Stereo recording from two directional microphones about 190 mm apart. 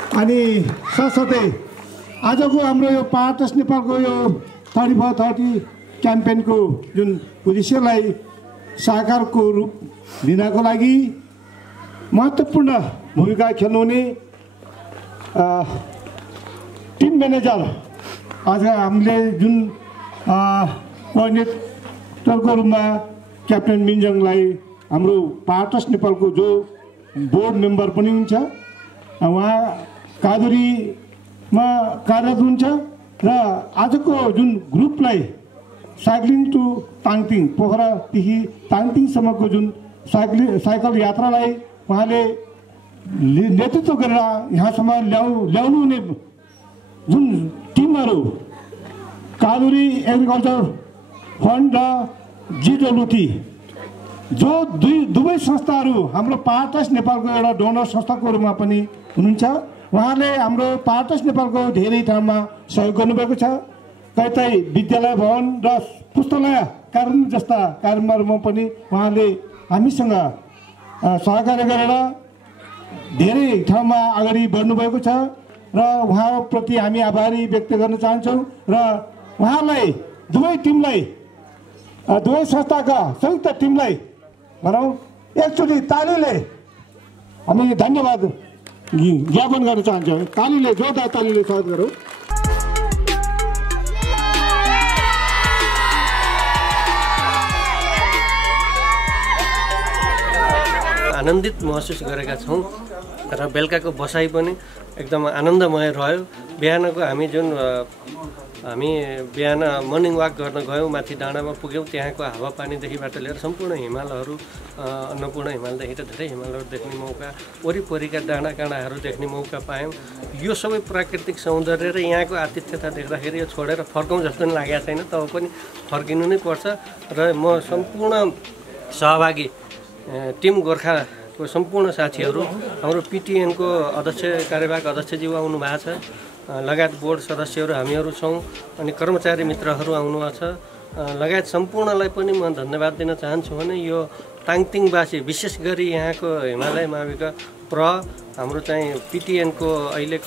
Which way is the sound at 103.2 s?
Centre (ahead or behind).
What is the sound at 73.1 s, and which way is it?
A man's voice, 25° left (ahead or behind).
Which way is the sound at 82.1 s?
25° left (ahead or behind).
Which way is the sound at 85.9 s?
15° left (ahead or behind).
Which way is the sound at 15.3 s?
20° left (ahead or behind).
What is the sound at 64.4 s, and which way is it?
A man's voice, 25° left (ahead or behind).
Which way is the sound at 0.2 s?
20° left (ahead or behind).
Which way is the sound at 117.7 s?
Centre (ahead or behind).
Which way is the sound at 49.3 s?
25° left (ahead or behind).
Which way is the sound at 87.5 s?
25° left (ahead or behind).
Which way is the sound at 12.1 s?
25° left (ahead or behind).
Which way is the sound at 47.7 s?
25° left (ahead or behind).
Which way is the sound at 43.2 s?
25° left (ahead or behind).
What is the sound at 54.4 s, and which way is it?
A man's voice, 25° left (ahead or behind).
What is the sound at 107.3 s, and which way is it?
Speech, centre (ahead or behind).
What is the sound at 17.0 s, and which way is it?
A man's voice, 25° left (ahead or behind).